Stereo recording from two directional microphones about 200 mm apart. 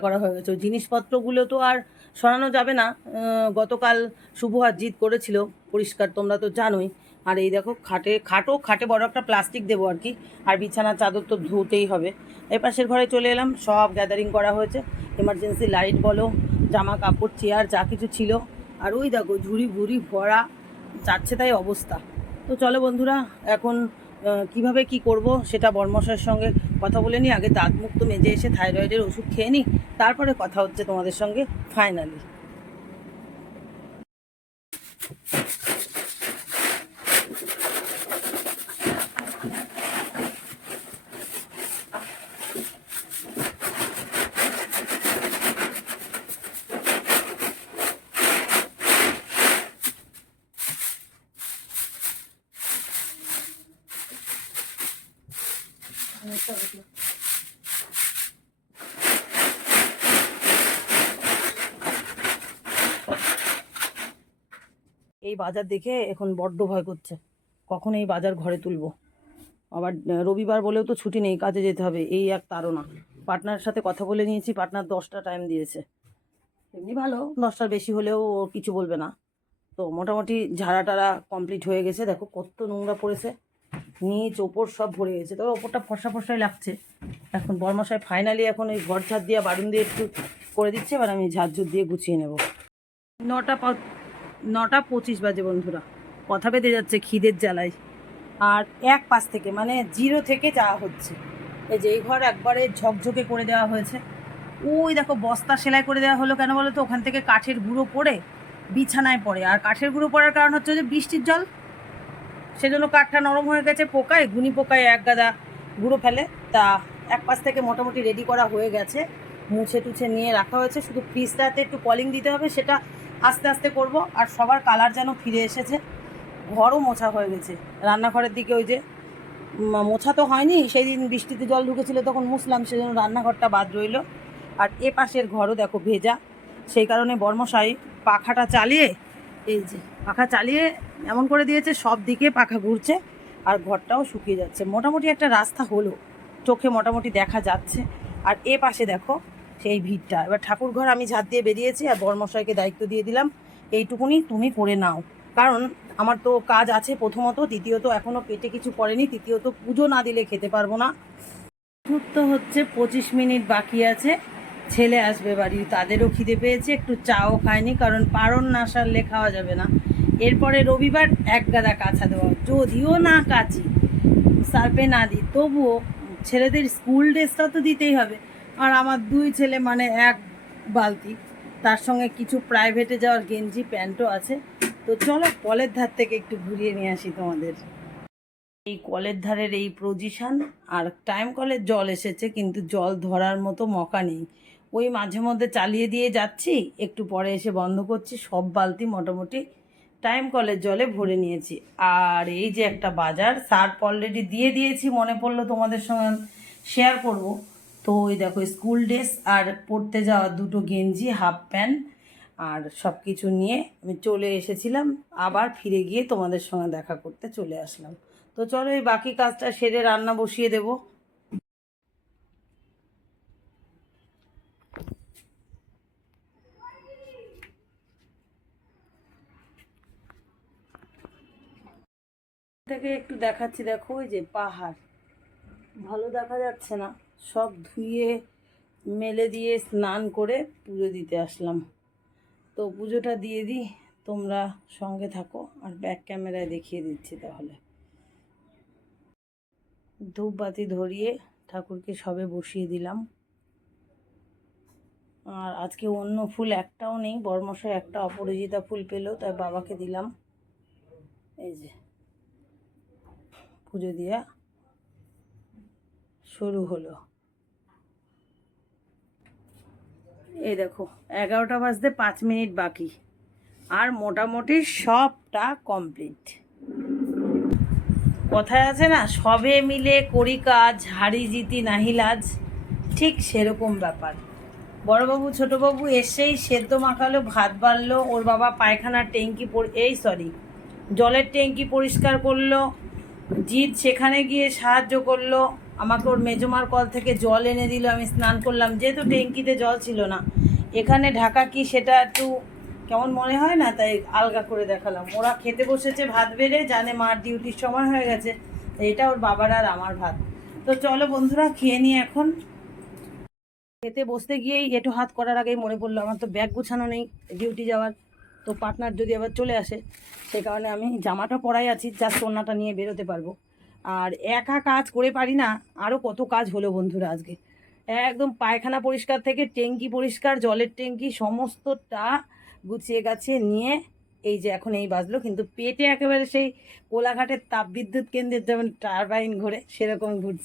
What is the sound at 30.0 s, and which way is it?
Speech, 15° right (ahead or behind).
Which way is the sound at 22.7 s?
10° left (ahead or behind).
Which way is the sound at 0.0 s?
10° left (ahead or behind).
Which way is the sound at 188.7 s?
5° left (ahead or behind).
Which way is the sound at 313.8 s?
10° left (ahead or behind).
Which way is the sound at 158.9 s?
15° left (ahead or behind).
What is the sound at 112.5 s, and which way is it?
Speech, 5° right (ahead or behind).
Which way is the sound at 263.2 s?
5° left (ahead or behind).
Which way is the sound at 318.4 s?
Centre (ahead or behind).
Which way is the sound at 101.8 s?
15° left (ahead or behind).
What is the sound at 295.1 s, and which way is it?
Speech, 10° left (ahead or behind).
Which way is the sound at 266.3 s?
Centre (ahead or behind).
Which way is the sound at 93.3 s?
Centre (ahead or behind).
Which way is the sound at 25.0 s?
Centre (ahead or behind).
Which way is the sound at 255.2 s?
5° left (ahead or behind).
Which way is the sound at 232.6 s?
5° left (ahead or behind).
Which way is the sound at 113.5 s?
5° right (ahead or behind).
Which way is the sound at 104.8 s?
5° left (ahead or behind).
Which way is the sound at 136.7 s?
10° left (ahead or behind).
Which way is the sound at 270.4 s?
10° left (ahead or behind).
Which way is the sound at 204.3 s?
10° left (ahead or behind).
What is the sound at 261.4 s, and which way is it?
Speech, 10° left (ahead or behind).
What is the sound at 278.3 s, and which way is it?
Speech, 5° left (ahead or behind).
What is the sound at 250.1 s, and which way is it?
Speech, 5° left (ahead or behind).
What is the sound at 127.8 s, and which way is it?
Speech, 10° right (ahead or behind).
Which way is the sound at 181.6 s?
Centre (ahead or behind).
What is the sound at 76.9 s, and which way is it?
Speech, 15° left (ahead or behind).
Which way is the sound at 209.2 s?
10° left (ahead or behind).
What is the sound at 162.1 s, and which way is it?
Speech, 10° left (ahead or behind).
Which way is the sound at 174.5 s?
5° left (ahead or behind).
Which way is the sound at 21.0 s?
5° left (ahead or behind).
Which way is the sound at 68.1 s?
10° left (ahead or behind).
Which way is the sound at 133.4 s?
5° right (ahead or behind).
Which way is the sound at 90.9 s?
Centre (ahead or behind).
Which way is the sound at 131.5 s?
25° right (ahead or behind).